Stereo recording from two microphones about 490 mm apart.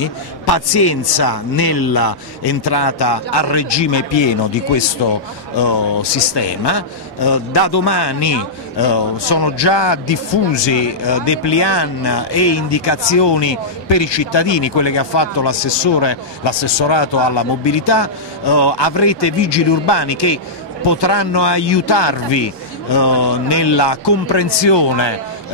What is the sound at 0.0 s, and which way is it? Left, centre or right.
A man's voice, left.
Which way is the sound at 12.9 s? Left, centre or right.
Left.